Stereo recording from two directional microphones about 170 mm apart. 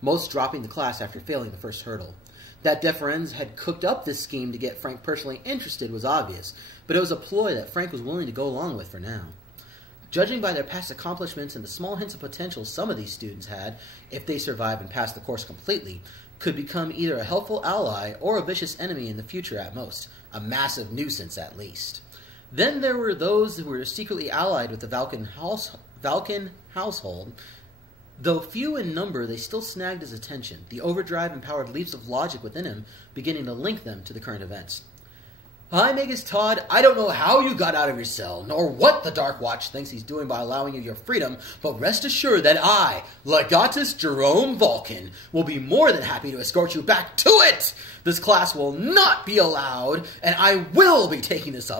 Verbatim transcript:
most dropping the class after failing the first hurdle. That Defrenz had cooked up this scheme to get Frank personally interested was obvious, but it was a ploy that Frank was willing to go along with for now. Judging by their past accomplishments and the small hints of potential some of these students had, if they survived and passed the course completely, could become either a helpful ally or a vicious enemy in the future at most, a massive nuisance at least. Then there were those who were secretly allied with the Valken, house, Valken household. Though few in number, they still snagged his attention, the overdrive-empowered leaps of logic within him beginning to link them to the current events. Hi, Magus Todd. I don't know how you got out of your cell, nor what the Dark Watch thinks he's doing by allowing you your freedom, but rest assured that I, Legatus Jerome Valken, will be more than happy to escort you back to it! This class will not be allowed, and I will be taking this up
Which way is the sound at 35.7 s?
15° right (ahead or behind).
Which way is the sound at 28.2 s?
20° right (ahead or behind).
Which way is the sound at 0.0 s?
20° right (ahead or behind).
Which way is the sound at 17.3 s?
15° right (ahead or behind).